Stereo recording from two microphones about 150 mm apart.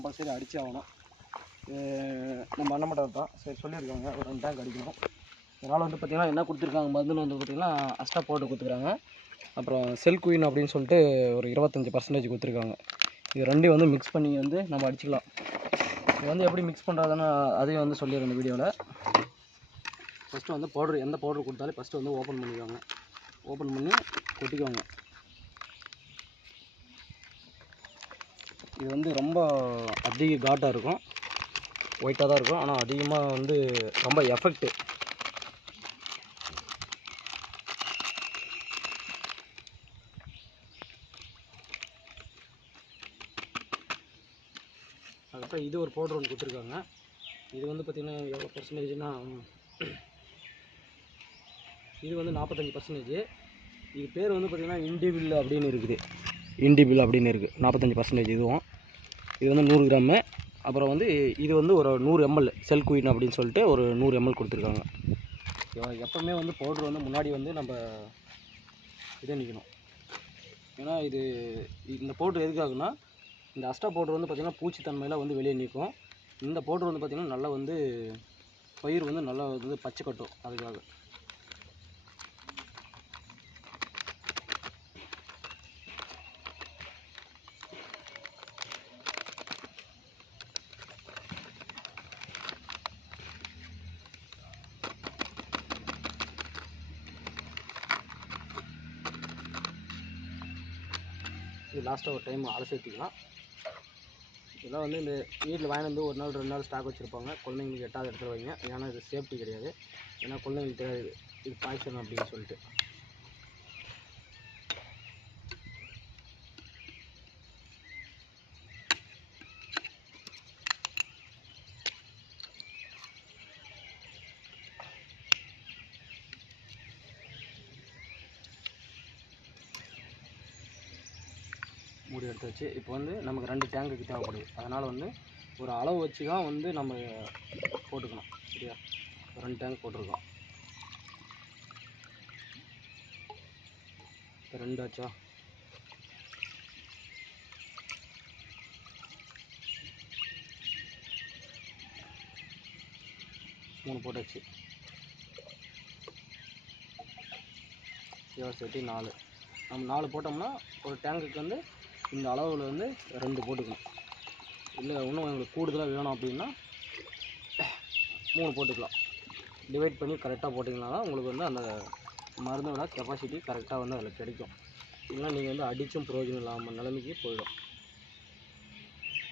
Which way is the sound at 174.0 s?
35° right (ahead or behind).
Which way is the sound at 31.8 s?
25° right (ahead or behind).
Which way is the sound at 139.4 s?
35° right (ahead or behind).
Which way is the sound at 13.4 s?
55° right (ahead or behind).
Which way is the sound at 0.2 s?
30° right (ahead or behind).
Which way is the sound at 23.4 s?
10° right (ahead or behind).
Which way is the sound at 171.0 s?
35° right (ahead or behind).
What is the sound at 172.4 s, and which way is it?
Speech, 20° right (ahead or behind).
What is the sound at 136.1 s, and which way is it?
Speech, 15° right (ahead or behind).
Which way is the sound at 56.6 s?
65° right (ahead or behind).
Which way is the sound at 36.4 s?
15° right (ahead or behind).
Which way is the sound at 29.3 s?
20° right (ahead or behind).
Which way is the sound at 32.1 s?
45° right (ahead or behind).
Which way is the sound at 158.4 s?
20° right (ahead or behind).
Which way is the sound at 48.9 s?
10° right (ahead or behind).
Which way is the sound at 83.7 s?
10° right (ahead or behind).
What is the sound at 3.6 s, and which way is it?
Speech, 10° right (ahead or behind).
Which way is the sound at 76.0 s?
30° right (ahead or behind).